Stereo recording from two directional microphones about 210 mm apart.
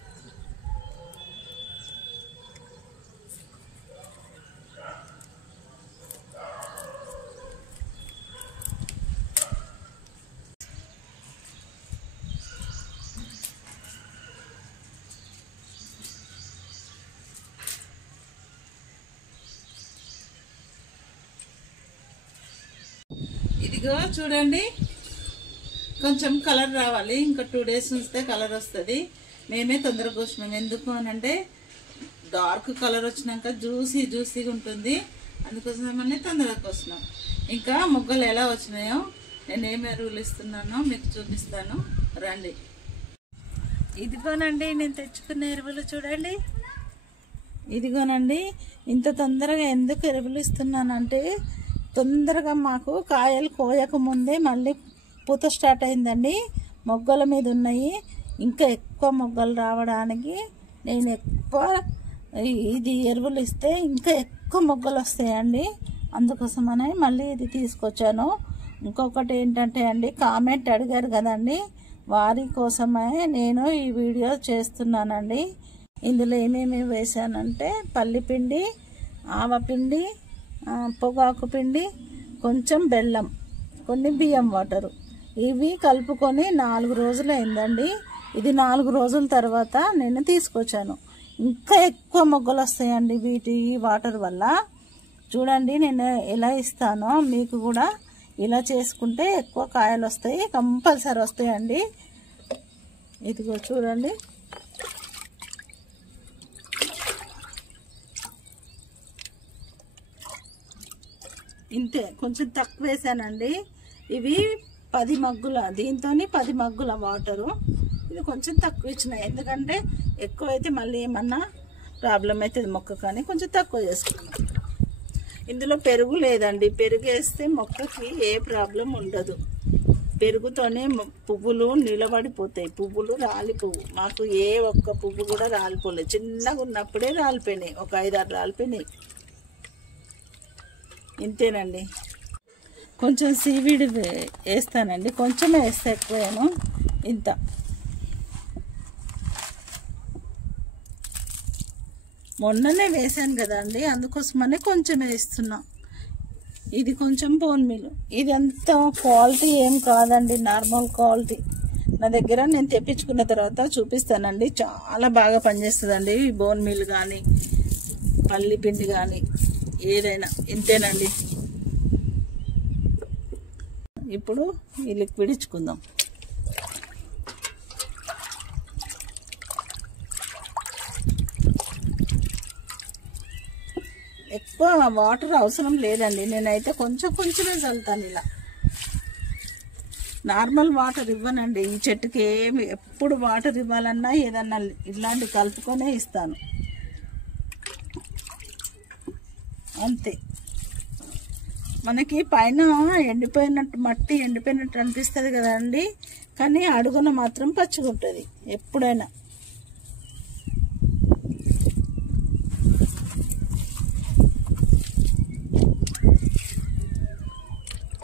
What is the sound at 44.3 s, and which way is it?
Speech, 5° right (ahead or behind).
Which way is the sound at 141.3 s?
40° right (ahead or behind).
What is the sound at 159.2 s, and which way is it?
Speech, 20° right (ahead or behind).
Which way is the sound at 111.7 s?
30° right (ahead or behind).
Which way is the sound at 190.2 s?
50° right (ahead or behind).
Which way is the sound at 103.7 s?
15° right (ahead or behind).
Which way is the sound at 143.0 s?
30° right (ahead or behind).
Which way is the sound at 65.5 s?
20° right (ahead or behind).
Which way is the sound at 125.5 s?
40° right (ahead or behind).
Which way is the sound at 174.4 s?
45° right (ahead or behind).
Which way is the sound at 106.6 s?
5° left (ahead or behind).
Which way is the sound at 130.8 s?
40° right (ahead or behind).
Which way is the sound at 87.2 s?
20° right (ahead or behind).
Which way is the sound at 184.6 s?
35° right (ahead or behind).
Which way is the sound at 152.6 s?
55° right (ahead or behind).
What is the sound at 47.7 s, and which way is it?
A woman's voice, 30° right (ahead or behind).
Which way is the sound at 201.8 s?
45° right (ahead or behind).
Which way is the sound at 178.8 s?
5° left (ahead or behind).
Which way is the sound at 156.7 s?
45° right (ahead or behind).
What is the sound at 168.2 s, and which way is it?
Speech, 40° right (ahead or behind).